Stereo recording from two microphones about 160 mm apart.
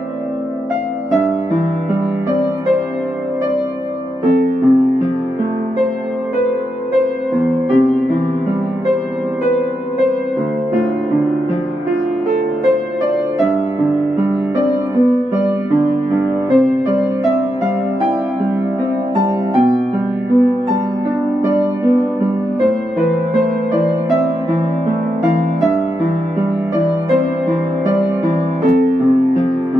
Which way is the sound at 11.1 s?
Centre (ahead or behind).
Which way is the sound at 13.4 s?
5° right (ahead or behind).